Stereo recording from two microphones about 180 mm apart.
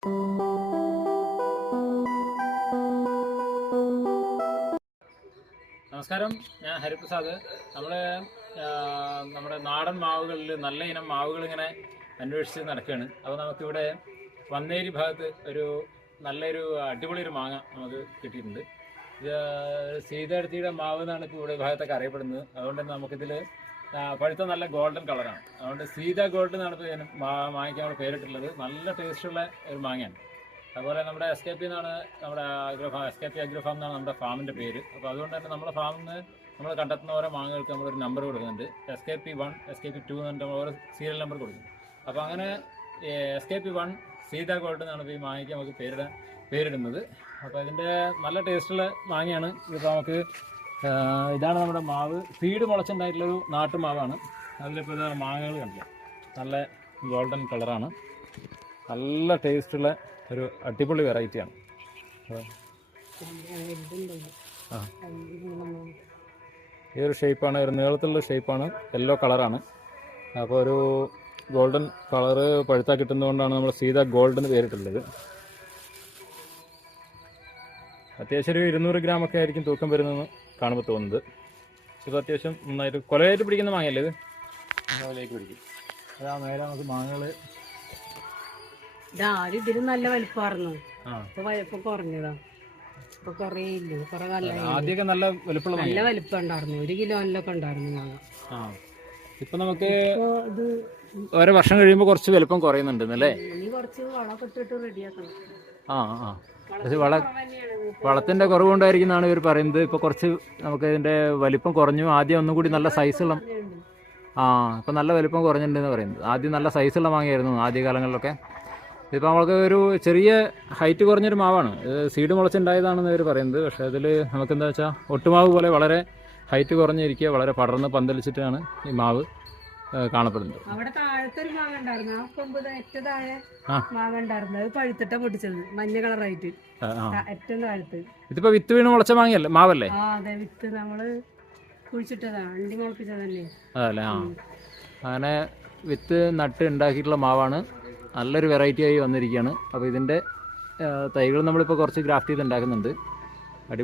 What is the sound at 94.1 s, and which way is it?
Speech, 45° right (ahead or behind).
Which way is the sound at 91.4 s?
40° right (ahead or behind).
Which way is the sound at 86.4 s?
40° right (ahead or behind).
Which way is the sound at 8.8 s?
10° right (ahead or behind).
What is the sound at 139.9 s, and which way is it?
Speech, 55° right (ahead or behind).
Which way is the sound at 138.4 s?
10° right (ahead or behind).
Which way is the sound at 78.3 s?
15° left (ahead or behind).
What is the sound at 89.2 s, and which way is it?
Speech, 20° right (ahead or behind).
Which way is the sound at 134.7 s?
60° right (ahead or behind).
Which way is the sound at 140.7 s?
65° right (ahead or behind).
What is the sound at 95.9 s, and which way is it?
Speech, 65° right (ahead or behind).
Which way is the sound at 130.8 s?
70° right (ahead or behind).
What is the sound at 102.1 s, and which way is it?
A man's voice, 30° right (ahead or behind).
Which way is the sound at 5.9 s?
Centre (ahead or behind).